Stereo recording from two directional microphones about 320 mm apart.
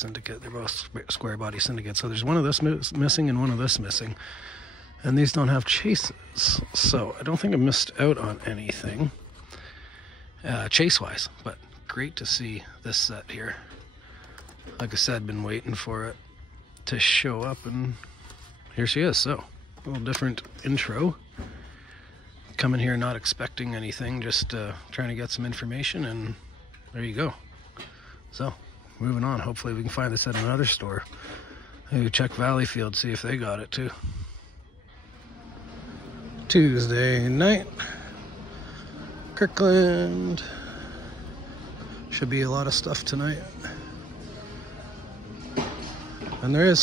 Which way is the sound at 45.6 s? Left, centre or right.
Right.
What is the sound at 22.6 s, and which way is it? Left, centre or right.
Speech, centre.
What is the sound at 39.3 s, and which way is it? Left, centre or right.
Speech, centre.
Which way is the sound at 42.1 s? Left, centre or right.
Centre.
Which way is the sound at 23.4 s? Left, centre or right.
Centre.